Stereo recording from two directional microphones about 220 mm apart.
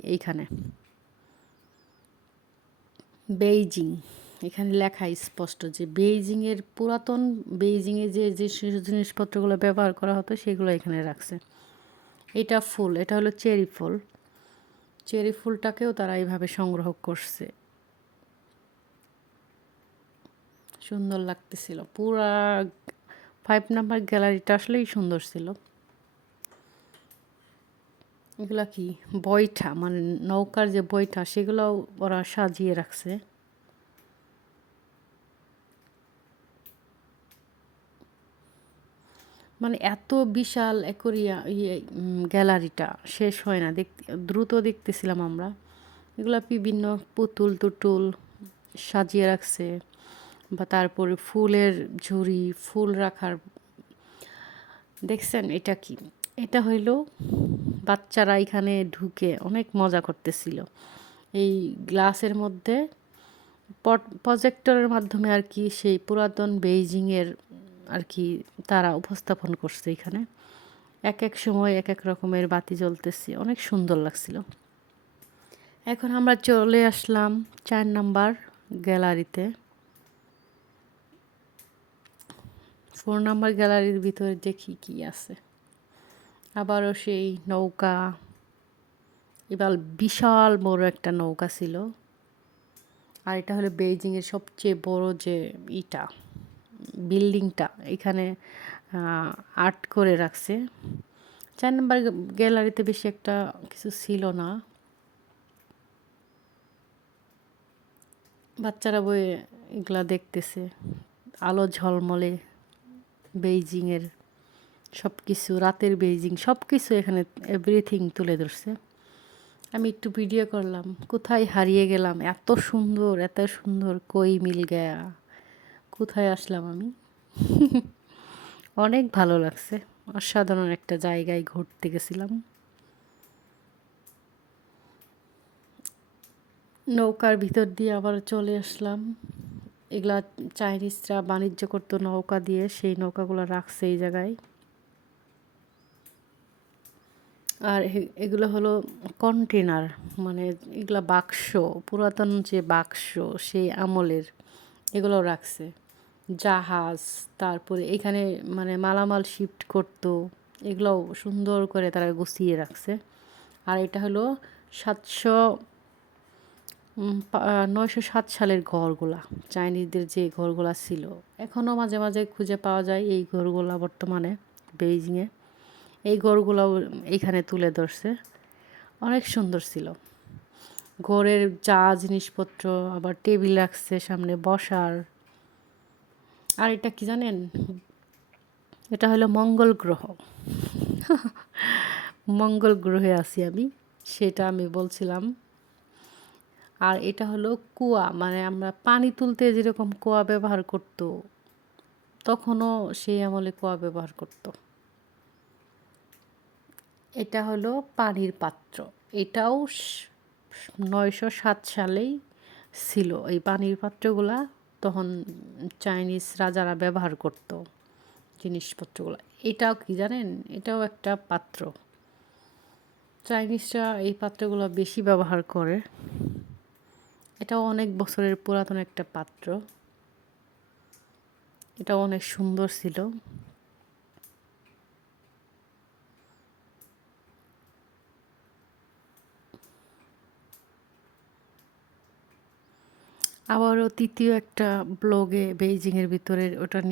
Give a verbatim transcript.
এইখানে বেইজিং, এখানে লেখা স্পষ্ট যে বেইজিংয়ের পুরাতন বেইজিংয়ে যে যে জিনিসপত্রগুলো ব্যবহার করা হতো সেগুলো এখানে রাখছে। এটা ফুল, এটা হলো চেরি ফুল। চেরি ফুলটাকেও তারা এইভাবে সংগ্রহ করছে, সুন্দর লাগতেছিল। পুরা ফাইভ নাম্বার গ্যালারিটা আসলেই সুন্দর ছিল। এগুলা কি বইটা, মানে নৌকার যে বইটা সেগুলোও ওরা সাজিয়ে রাখছে। মানে এত বিশাল অ্যাকোরিয়া ইয়ে গ্যালারিটা শেষ হয় না, দেখতে দ্রুত দেখতেছিলাম আমরা। এগুলা বিভিন্ন পুতুল টুতুল সাজিয়ে রাখছে, বা তারপরে ফুলের ঝুড়ি, ফুল রাখার। দেখছেন এটা কি? এটা হইল বাচ্চারা এখানে ঢুকে অনেক মজা করতেছিল। এই গ্লাসের মধ্যে প্রজেক্টরের মাধ্যমে আর কি সেই পুরাতন বেইজিংয়ের আর কি তারা উপস্থাপন করছে এখানে। এক এক সময় এক এক রকমের বাতি জ্বলতেছে, অনেক সুন্দর লাগছিল। এখন আমরা চলে আসলাম চার নাম্বার গ্যালারিতে। ফোর নাম্বার গ্যালারির ভিতরে দেখি কি আছে। আবারও সেই নৌকা, এবার বিশাল বড় একটা নৌকা ছিল। আর এটা হলো বেইজিংয়ের সবচেয়ে বড় যে ইটা বিল্ডিংটা, এখানে আর্ট করে রাখছে। চার নম্বর গ্যালারিতে বেশি একটা কিছু ছিল না, বাচ্চারা বয়ে এগুলা দেখতেছে। আলো ঝলমলে বেইজিংয়ের সব কিছু, রাতের বেইজিং সব কিছু এখানে এভরিথিং তুলে ধরছে। আমি একটু ভিডিও করলাম, কোথায় হারিয়ে গেলাম। এত সুন্দর, এত সুন্দর, কই মিল গয়া, কোথায় আসলাম আমি। অনেক ভালো লাগছে, অসাধারণ একটা জায়গায় ঘুরতে গেছিলাম। নৌকার ভিতর দিয়ে আবার চলে আসলাম। এগুলা চাইনিজরা বাণিজ্য করতো নৌকা দিয়ে, সেই নৌকাগুলো রাখছে এই জায়গায়। আর এগুলো হলো কন্টেনার, মানে এগুলা বাক্স, পুরাতন যে বাক্স সেই আমলের, এগুলো রাখছে। জাহাজ, তারপরে এখানে মানে মালামাল শিফট করতো, এগুলোও সুন্দর করে তারা গুছিয়ে রাখছে। আর এটা হলো সাতশো নয়শো সাত সালের ঘরগুলা, চাইনিজদের যে ঘরগুলা ছিল, এখনও মাঝে মাঝে খুঁজে পাওয়া যায় এই ঘরগুলা বর্তমানে বেইজিংয়ে। এই ঘরগুলাও এইখানে তুলে ধরছে, অনেক সুন্দর ছিল। ঘরের যা জিনিসপত্র, আবার টেবিল রাখছে সামনে বসার। আর এটা কি জানেন? এটা হলো মঙ্গল গ্রহ। মঙ্গল গ্রহে আছি আমি, সেটা আমি বলছিলাম। আর এটা হলো কুয়া, মানে আমরা পানি তুলতে যেরকম কুয়া ব্যবহার করত, তখনও সেই আমলে কুয়া ব্যবহার করত। এটা হলো পানির পাত্র, এটাও নয়শো সাত সালেই ছিল। এই পানির পাত্রগুলা তখন চাইনিজ রাজারা ব্যবহার করত জিনিসপত্রগুলো। এটাও কি জানেন? এটাও একটা পাত্র, চাইনিজরা এই পাত্রগুলো বেশি ব্যবহার করে। এটাও অনেক বছরের পুরাতন একটা পাত্র, এটাও অনেক সুন্দর ছিল। আবারও তৃতীয় একটা ব্লগে বেইজিংয়ের ভিতরের ওটা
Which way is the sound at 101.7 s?
25° right (ahead or behind).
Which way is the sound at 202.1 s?
25° right (ahead or behind).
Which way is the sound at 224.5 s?
25° right (ahead or behind).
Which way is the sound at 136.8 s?
25° right (ahead or behind).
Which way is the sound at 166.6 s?
20° right (ahead or behind).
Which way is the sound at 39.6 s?
30° right (ahead or behind).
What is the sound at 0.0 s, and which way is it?
Speech, 30° right (ahead or behind).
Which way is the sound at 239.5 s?
25° right (ahead or behind).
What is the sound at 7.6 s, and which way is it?
Speech, 25° right (ahead or behind).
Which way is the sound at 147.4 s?
30° right (ahead or behind).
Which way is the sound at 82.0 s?
20° right (ahead or behind).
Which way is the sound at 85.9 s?
15° right (ahead or behind).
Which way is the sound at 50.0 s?
20° right (ahead or behind).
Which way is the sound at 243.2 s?
35° right (ahead or behind).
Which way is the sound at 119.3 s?
20° right (ahead or behind).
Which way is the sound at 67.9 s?
35° right (ahead or behind).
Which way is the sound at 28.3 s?
15° right (ahead or behind).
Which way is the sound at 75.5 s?
20° right (ahead or behind).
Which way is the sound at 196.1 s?
20° right (ahead or behind).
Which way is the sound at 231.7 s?
30° right (ahead or behind).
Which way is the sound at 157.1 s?
25° right (ahead or behind).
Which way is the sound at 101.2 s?
25° right (ahead or behind).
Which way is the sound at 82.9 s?
30° right (ahead or behind).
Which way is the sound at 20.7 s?
20° right (ahead or behind).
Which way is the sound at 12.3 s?
25° right (ahead or behind).